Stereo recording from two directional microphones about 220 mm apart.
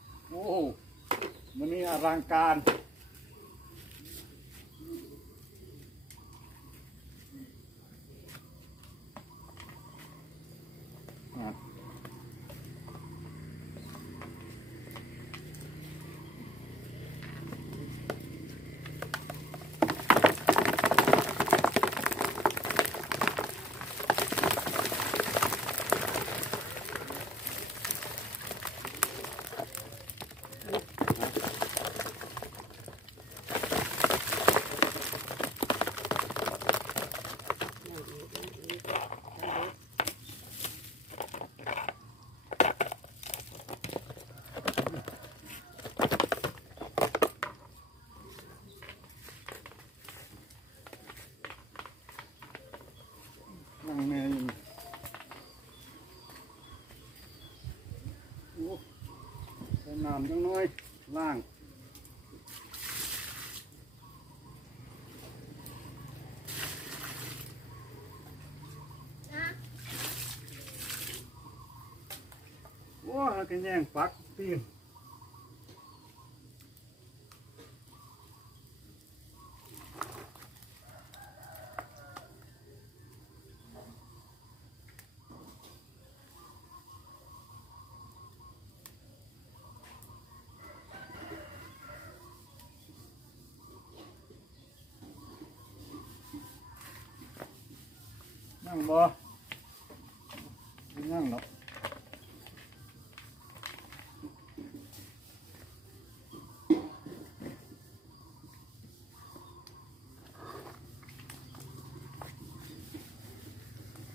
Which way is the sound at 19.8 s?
Centre (ahead or behind).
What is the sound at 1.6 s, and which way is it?
Speech, centre (ahead or behind).